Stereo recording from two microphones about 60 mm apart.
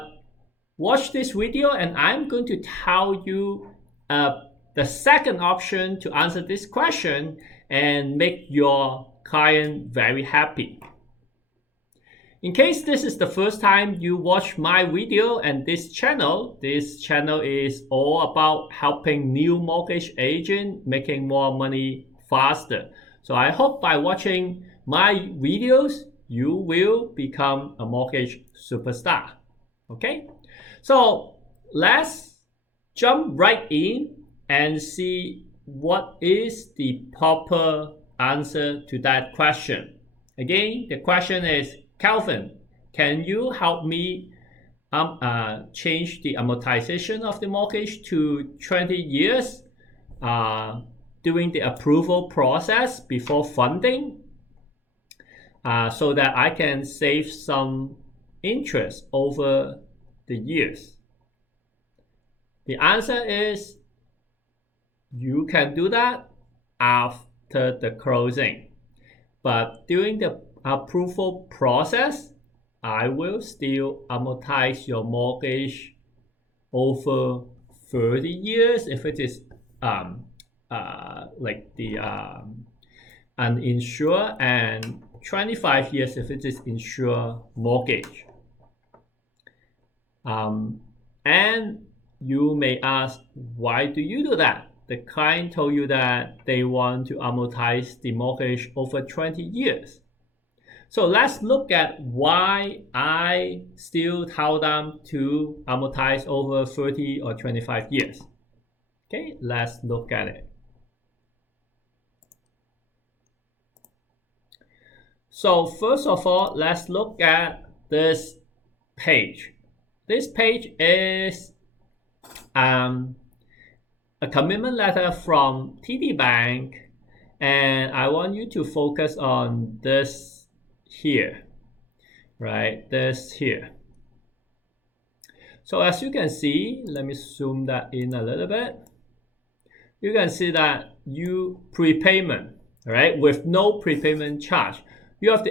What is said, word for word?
watch this video and I'm going to tell you uh, the second option to answer this question and make your client very happy. In case this is the first time you watch my video and this channel, this channel is all about helping new mortgage agents making more money faster. So I hope by watching my videos, you will become a mortgage superstar. Okay? So let's jump right in and see what is the proper answer to that question. Again, the question is, Kelvin, can you help me um, uh, change the amortization of the mortgage to twenty years uh, during the approval process before funding uh, so that I can save some interest over the years? The answer is you can do that after the closing, but during the approval process, I will still amortize your mortgage over thirty years if it is um, uh, like the um, uninsured, and twenty-five years if it is insured mortgage. Um, and you may ask, why do you do that? The client told you that they want to amortize the mortgage over twenty years. So let's look at why I still tell them to amortize over thirty or twenty-five years. Okay, let's look at it. So first of all, let's look at this page. This page is um, a commitment letter from T D Bank, and I want you to focus on this here, right? This here. So as you can see, let me zoom that in a little bit. You can see that you prepayment, right? With no prepayment charge. You have the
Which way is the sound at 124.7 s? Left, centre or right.
Left.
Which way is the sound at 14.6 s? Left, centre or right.
Left.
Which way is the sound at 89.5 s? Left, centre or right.
Left.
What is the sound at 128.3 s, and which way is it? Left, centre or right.
Speech, left.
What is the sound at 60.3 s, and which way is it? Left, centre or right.
Speech, left.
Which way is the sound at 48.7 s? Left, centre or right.
Left.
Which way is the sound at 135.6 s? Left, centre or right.
Left.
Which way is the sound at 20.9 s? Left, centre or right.
Left.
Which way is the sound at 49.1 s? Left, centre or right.
Left.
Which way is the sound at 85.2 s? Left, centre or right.
Left.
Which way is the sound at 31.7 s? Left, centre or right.
Left.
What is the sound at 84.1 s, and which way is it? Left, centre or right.
Speech, left.